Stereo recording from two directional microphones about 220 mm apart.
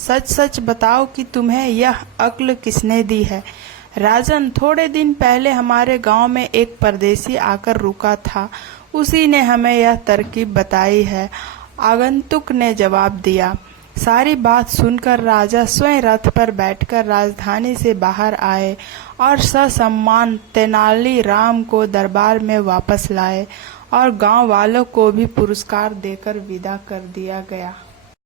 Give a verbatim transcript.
सच सच बताओ कि तुम्हें यह अक्ल किसने दी है। राजन, थोड़े दिन पहले हमारे गांव में एक परदेसी आकर रुका था, उसी ने हमें यह तरकीब बताई है, आगंतुक ने जवाब दिया। सारी बात सुनकर राजा स्वयं रथ पर बैठकर राजधानी से बाहर आए और ससम्मान तेनालीराम को दरबार में वापस लाए और गांव वालों को भी पुरस्कार देकर विदा कर दिया गया।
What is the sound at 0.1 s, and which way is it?
Speech, 45° right (ahead or behind).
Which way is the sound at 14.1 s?
45° right (ahead or behind).